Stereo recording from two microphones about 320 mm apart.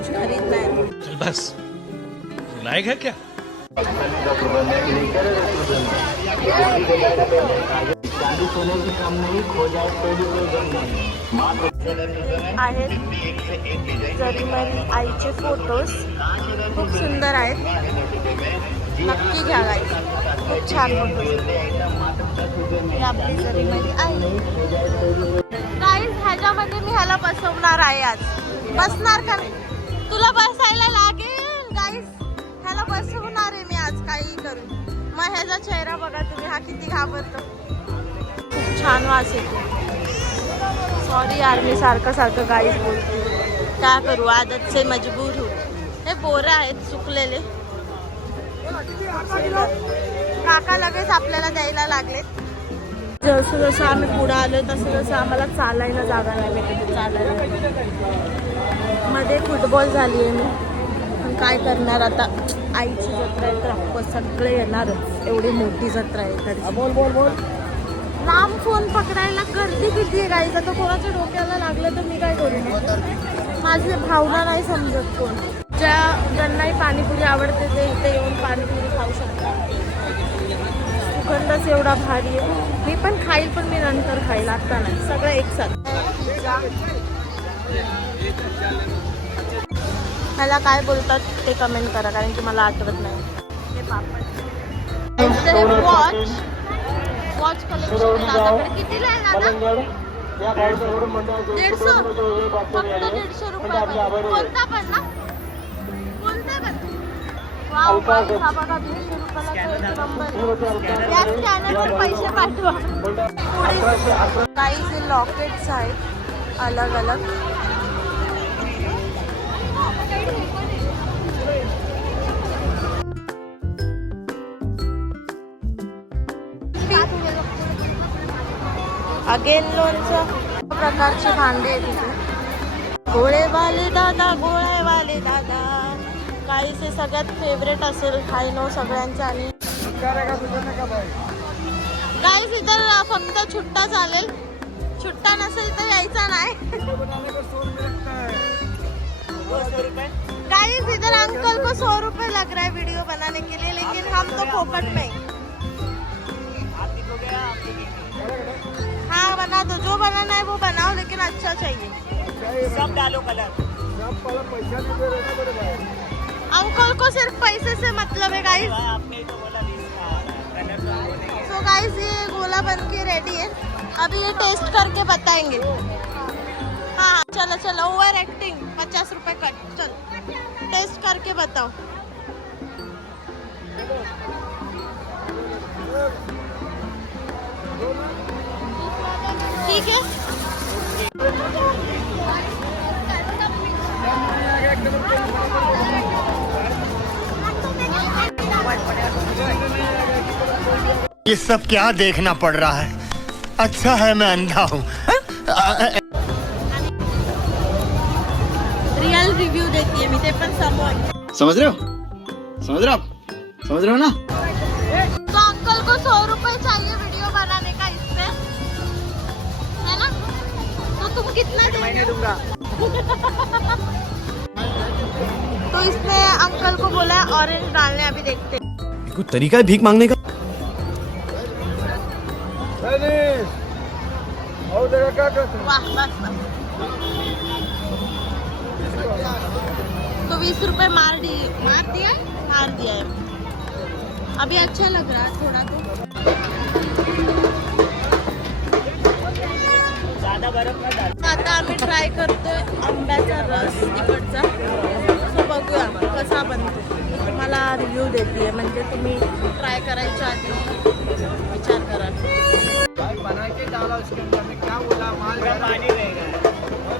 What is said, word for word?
खरीदना है। चल बस, लायक है क्या? आहेत जरीमरी आईचे फोटोज खूप सुंदर आहेत, नक्की घ्या गाईस, खूप छान फोटोज. ही आपली जरीमरी आई गाईस. ह्याच्यामध्ये मी ह्याला बसवणार आहे आज. बसणार का? तुला बसायला लागेल गाईस. ह्याला बसवणार आहे मी आज काही करून. मग ह्याचा चेहरा बघा तुम्ही, हा किती घाबरतो. खूप छान वास येतो. सॉरी यार, मी सारखं सारखं गाईस बोलते, क्या करू, आदत से मजबूर हूँ. हे बोरं आहेत सुकलेले. काका लगेच आपल्याला द्यायला लागले. जसं जसं आम्ही पुढे आलो तसं जसं आम्हाला चालायला जागा नाही भेटत. चालायला मध्ये फुटबॉल झाली आहे मी, काय करणार आता. आईची जत्रा आहे तर सगळे येणारच, एवढी मोठी जत्रा आहे तर. बोल बोल बोल. लांब फोन पकडायला गर्दी किती आहे गाईज. आता कोणाच्या डोक्याला लागलं तर मी काय करू, माझी भावना नाही समजत. कोण ज्या ज्यांनाही पाणीपुरी आवडते ते इथे येऊन पाणीपुरी खाऊ शकतात. सुगंधच एवढा भारी आहे. मी पण खाईल, पण मी नंतर खाईल, आता नाही. सगळं एक साथ. ह्याला काय बोलतात ते कमेंट करा, कारण की मला आठवत नाही. हे पापड, वॉच वॉच कलेक्शन दादाकडे कितीला आहे दादा? दीडशे, फक्त दीडशे रुपये. कोणता पण ना, कोणता पण. वाव गाईस, हा बघा दीडशे रुपयाला एक नंबर. या स्कॅनरवर पैसे पाठवा. गाईस हे लॉकेट्स आहेत अलग अलग. अगेन लोणचं. प्रकारचे भांडे आहेत तिथे. गोळेवाले दादा, गोळेवाले दादा. काहीच हे सगळ्यात फेवरेट असेल आय नो सगळ्यांचं. आणि काहीच इतर फक्त छुट्टा चालेल, छुट्टा नसेल तर यायचा नाही. काहीच इधर अंकल को सौ रुपए लग रहा है वीडियो बनाने के लिए, लेकिन हम तो फोकट में. हाँ बना दो, जो बनाना है वो बनाओ, लेकिन अच्छा चाहिए. सब डालो कलर. अंकल को सिर्फ पैसे से मतलब है गाइस. सो गाइस ये गोला बन के रेडी है. अभी ये टेस्ट करके बताएंगे. हाँ चलो चलो, ओवर एक्टिंग. पचास रुपए कट. चल टेस्ट करके बताओ. ठीक है. ये सब क्या देखना पड़ रहा है. अच्छा है मैं अंधा हूँ. रियल रिव्यू देती है मी, ते पण समोर. समझ रहे हो, समझ रहे हो आप, समझ रहे हो ना. तो अंकल को सौ रुपए चाहिए वीडियो बनाने का इससे, है ना. तो तुम कितना दे? महीने दूंगा. तो इसने अंकल को बोला है ऑरेंज डालने. अभी देखते हैं. कुछ तरीका है भीख मांगने का. वाह बस बस. तो बीस रुपए मार दिए, मार दिया मार दिया है. अभी अच्छा लग रहा है थोड़ा. तो आता आम्ही ट्राय करतोय आंब्याचा रस इकडचा. सो बघूया कसा बनतो. मी तुम्हाला रिव्ह्यू देते, म्हणजे तुम्ही ट्राय करायच्या आधी विचार करा. बना के डाला उसके अंदर में, क्या बोला माल पानी रहेगा.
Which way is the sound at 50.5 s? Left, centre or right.
Centre.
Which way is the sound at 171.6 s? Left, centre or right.
Centre.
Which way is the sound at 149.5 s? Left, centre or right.
Left.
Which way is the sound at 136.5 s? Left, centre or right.
Centre.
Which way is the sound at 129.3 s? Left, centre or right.
Centre.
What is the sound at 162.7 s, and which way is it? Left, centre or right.
Speech, left.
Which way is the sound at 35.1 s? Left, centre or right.
Centre.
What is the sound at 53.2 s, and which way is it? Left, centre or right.
Speech, centre.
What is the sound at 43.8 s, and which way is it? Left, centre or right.
Speech, centre.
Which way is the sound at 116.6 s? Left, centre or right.
Centre.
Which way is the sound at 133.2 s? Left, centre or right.
Centre.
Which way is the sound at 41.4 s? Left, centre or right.
Centre.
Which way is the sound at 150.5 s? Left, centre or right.
Centre.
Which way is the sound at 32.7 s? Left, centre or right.
Centre.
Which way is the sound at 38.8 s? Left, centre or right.
Centre.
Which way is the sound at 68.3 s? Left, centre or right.
Centre.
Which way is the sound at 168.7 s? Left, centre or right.
Left.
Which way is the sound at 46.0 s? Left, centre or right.
Centre.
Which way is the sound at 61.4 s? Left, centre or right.
Centre.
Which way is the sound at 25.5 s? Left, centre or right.
Centre.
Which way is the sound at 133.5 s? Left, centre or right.
Centre.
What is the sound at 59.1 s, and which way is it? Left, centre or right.
A woman's voice, centre.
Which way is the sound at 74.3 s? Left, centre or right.
Centre.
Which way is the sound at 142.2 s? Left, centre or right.
Centre.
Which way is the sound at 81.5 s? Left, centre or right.
Centre.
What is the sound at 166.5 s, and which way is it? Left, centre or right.
Speech, left.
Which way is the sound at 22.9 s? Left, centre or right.
Centre.